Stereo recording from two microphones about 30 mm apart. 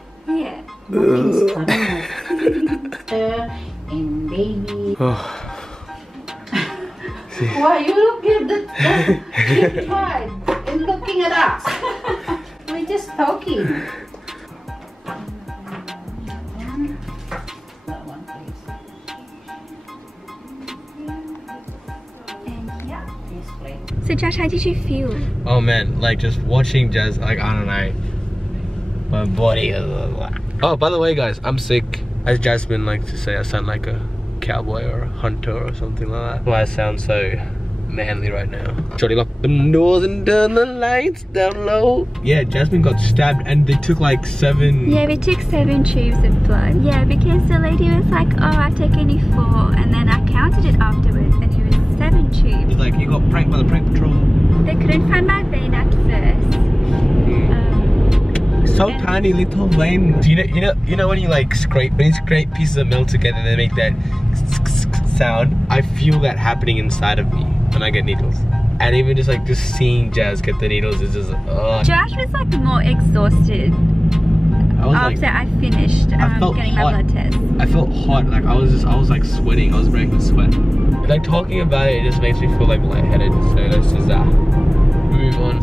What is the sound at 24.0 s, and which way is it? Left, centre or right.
A woman's voice, right.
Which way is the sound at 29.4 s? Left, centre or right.
Left.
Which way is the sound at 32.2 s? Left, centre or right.
Left.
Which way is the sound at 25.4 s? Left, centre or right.
Centre.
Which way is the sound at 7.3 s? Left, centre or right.
Left.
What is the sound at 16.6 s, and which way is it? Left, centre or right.
Music, centre.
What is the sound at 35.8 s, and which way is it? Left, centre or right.
Speech, left.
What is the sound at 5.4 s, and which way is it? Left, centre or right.
Music, centre.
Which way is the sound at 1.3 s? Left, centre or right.
Centre.